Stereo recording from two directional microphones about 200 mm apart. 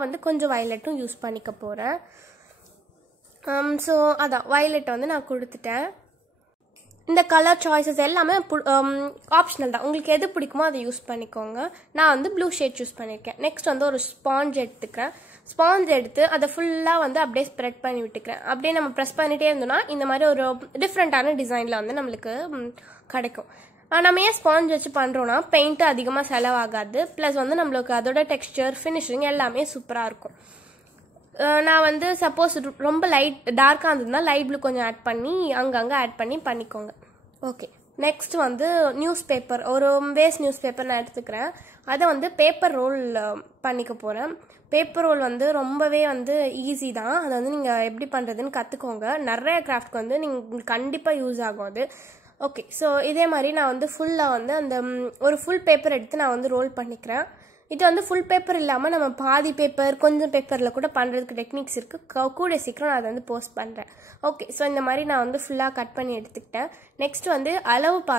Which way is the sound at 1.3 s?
20° right (ahead or behind).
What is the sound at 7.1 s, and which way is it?
Speech, 15° right (ahead or behind).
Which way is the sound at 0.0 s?
10° right (ahead or behind).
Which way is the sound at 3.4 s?
10° right (ahead or behind).